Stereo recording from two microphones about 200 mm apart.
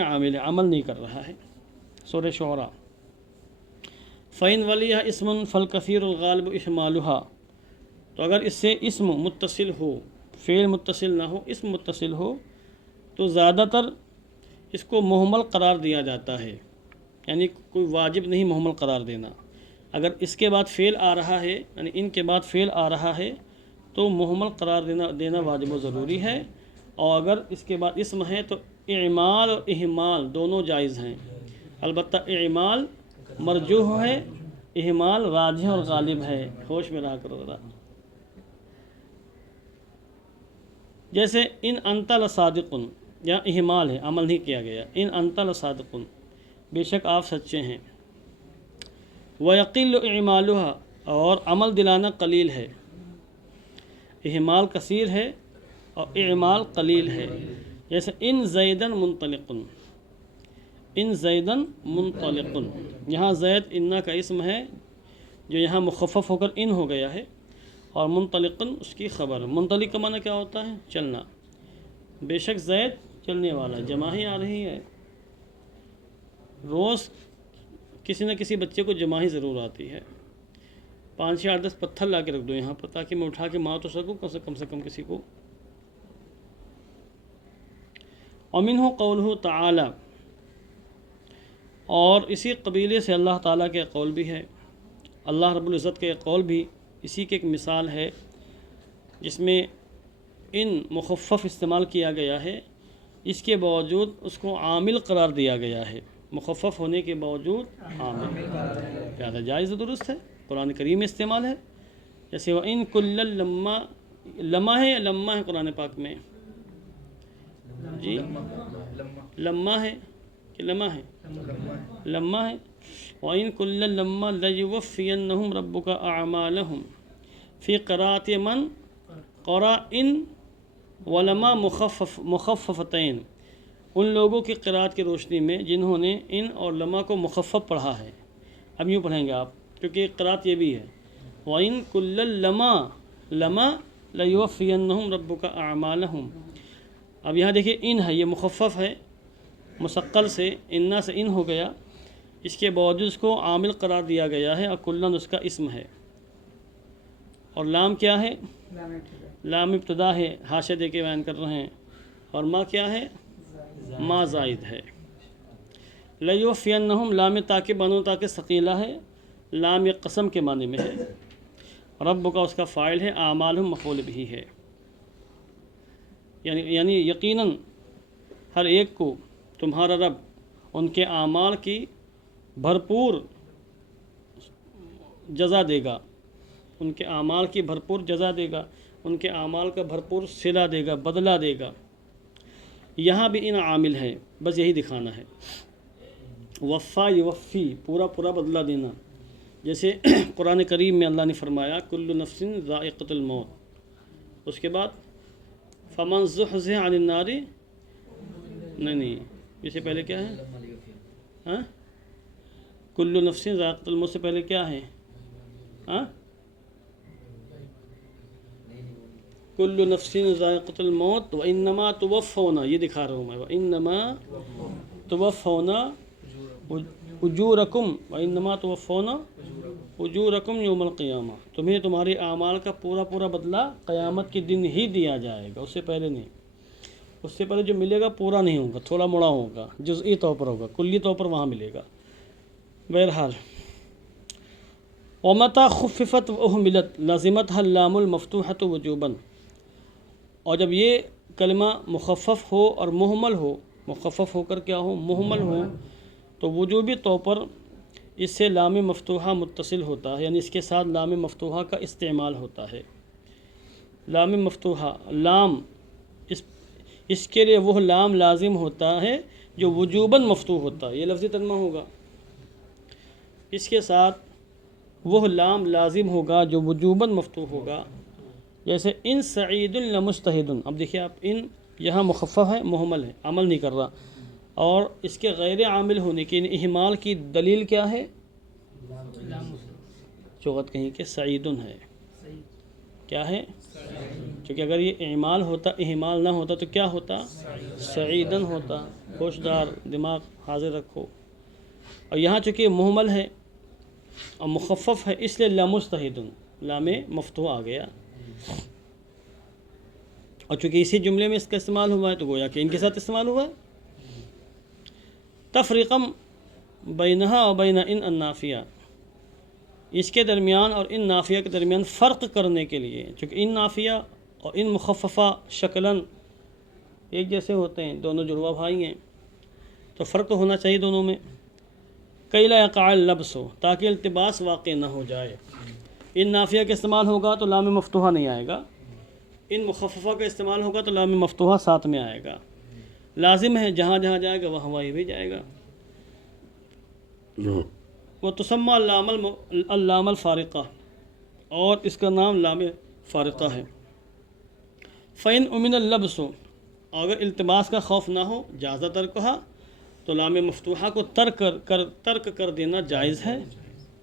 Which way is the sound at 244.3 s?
35° right (ahead or behind).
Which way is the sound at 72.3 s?
35° right (ahead or behind).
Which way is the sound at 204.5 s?
40° right (ahead or behind).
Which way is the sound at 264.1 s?
30° right (ahead or behind).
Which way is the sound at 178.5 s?
35° right (ahead or behind).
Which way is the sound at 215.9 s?
35° right (ahead or behind).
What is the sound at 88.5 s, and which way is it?
A man's voice, 30° right (ahead or behind).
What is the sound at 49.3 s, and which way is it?
A man's voice, 35° right (ahead or behind).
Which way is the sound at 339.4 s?
40° right (ahead or behind).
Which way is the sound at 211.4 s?
35° right (ahead or behind).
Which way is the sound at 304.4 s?
30° right (ahead or behind).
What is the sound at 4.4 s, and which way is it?
A man's voice, 35° right (ahead or behind).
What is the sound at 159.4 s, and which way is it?
Speech, 35° right (ahead or behind).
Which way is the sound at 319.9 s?
35° right (ahead or behind).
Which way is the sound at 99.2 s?
35° right (ahead or behind).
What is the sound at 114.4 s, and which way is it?
A man's voice, 30° right (ahead or behind).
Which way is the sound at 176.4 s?
35° right (ahead or behind).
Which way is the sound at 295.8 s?
35° right (ahead or behind).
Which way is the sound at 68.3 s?
35° right (ahead or behind).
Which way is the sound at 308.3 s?
30° right (ahead or behind).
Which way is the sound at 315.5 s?
35° right (ahead or behind).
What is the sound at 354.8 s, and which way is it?
A man's voice, 40° right (ahead or behind).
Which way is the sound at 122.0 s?
35° right (ahead or behind).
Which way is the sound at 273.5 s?
40° right (ahead or behind).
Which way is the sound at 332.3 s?
30° right (ahead or behind).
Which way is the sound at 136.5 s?
35° right (ahead or behind).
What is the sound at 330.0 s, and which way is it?
Speech, 35° right (ahead or behind).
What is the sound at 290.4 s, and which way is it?
Speech, 25° right (ahead or behind).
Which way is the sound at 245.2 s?
30° right (ahead or behind).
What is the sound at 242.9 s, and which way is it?
Speech, 35° right (ahead or behind).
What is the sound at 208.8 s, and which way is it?
Speech, 35° right (ahead or behind).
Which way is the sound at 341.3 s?
20° right (ahead or behind).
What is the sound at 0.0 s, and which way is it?
A man's voice, 35° right (ahead or behind).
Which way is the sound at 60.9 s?
30° right (ahead or behind).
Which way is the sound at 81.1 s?
40° right (ahead or behind).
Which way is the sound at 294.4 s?
30° right (ahead or behind).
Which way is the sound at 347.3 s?
45° right (ahead or behind).